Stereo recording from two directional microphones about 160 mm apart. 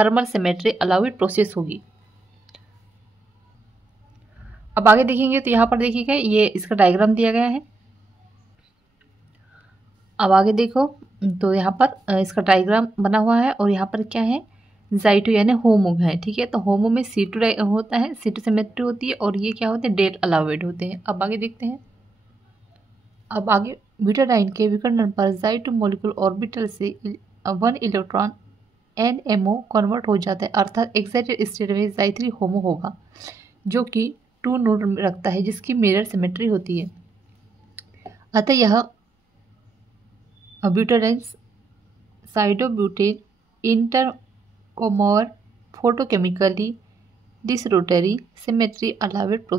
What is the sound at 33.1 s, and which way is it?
Speech, 20° right (ahead or behind).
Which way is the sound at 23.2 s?
15° right (ahead or behind).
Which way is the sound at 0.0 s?
5° right (ahead or behind).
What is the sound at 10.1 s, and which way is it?
A woman's voice, 5° right (ahead or behind).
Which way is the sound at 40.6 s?
20° right (ahead or behind).